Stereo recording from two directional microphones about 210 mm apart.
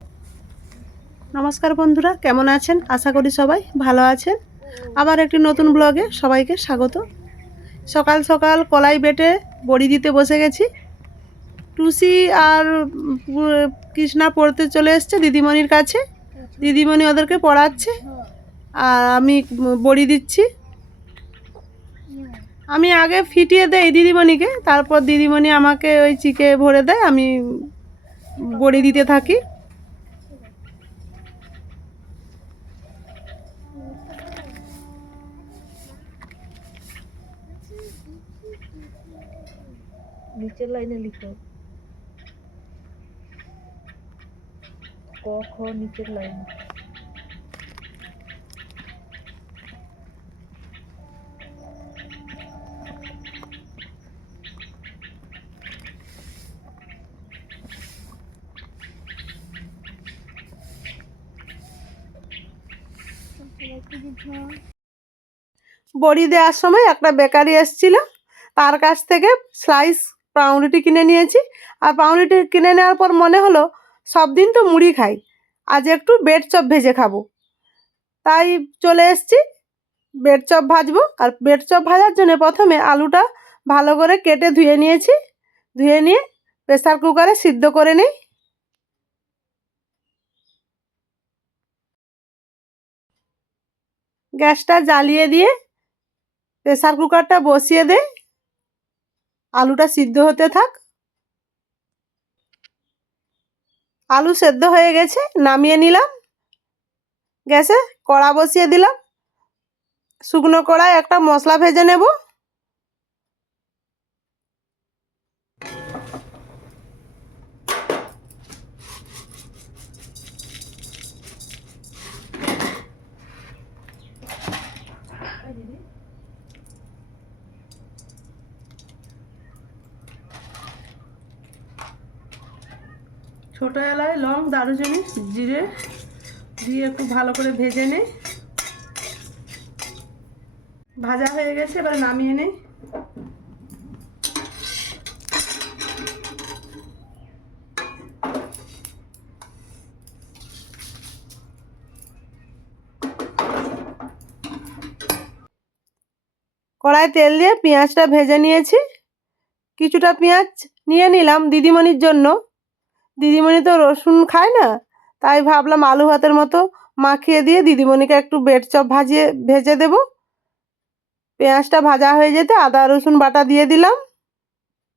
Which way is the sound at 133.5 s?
50° right (ahead or behind).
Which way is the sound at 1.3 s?
Centre (ahead or behind).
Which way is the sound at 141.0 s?
60° right (ahead or behind).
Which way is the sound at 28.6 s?
Centre (ahead or behind).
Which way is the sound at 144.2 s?
15° right (ahead or behind).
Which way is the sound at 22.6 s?
5° right (ahead or behind).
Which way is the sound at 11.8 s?
Centre (ahead or behind).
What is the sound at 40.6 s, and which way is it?
Speech, 40° right (ahead or behind).